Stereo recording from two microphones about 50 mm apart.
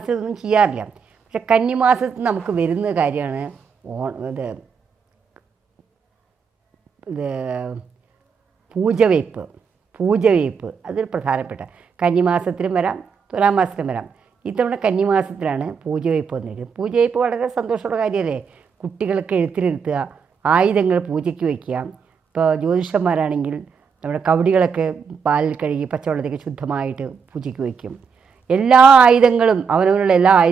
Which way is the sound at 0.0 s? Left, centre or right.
Centre.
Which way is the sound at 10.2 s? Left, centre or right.
Centre.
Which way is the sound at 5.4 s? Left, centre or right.
Right.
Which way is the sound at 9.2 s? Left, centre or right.
Right.